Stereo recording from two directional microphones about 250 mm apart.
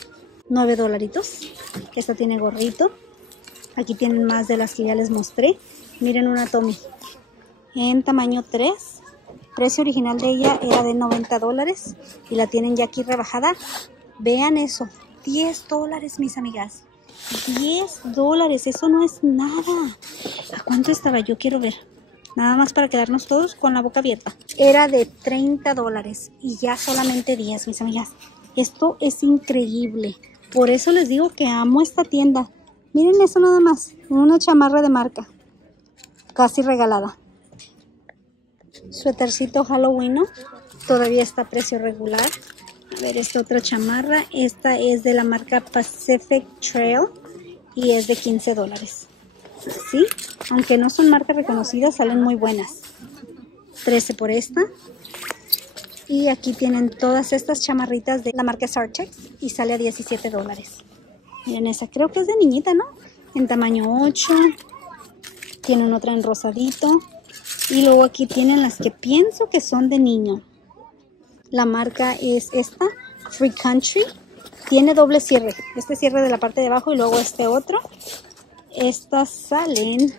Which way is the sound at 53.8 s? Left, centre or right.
Left.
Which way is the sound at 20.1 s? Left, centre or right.
Centre.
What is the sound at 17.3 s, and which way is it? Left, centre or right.
Speech, left.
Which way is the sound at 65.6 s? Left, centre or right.
Left.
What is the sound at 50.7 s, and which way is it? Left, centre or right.
A woman's voice, left.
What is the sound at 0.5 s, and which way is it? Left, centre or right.
Speech, centre.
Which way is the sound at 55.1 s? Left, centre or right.
Centre.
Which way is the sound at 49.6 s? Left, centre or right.
Centre.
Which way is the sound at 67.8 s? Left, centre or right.
Left.